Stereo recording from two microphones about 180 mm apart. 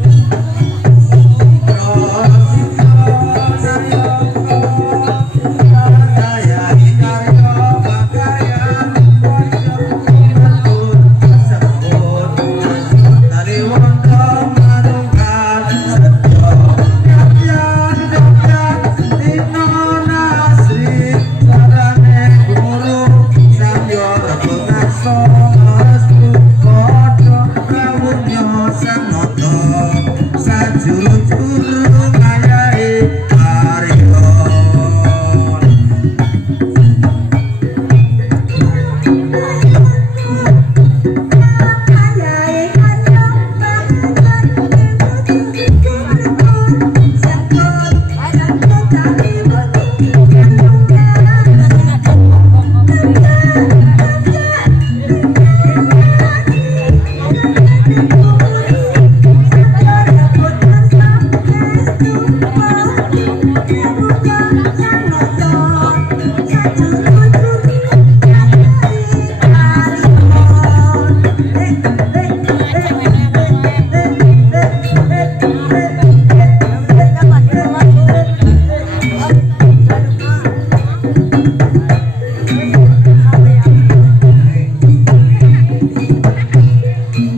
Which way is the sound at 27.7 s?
70° right (ahead or behind).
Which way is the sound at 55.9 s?
65° right (ahead or behind).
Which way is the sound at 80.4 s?
65° right (ahead or behind).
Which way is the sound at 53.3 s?
70° right (ahead or behind).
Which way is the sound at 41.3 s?
65° right (ahead or behind).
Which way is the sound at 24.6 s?
70° right (ahead or behind).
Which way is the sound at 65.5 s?
70° right (ahead or behind).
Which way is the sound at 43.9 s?
60° right (ahead or behind).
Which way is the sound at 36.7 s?
65° right (ahead or behind).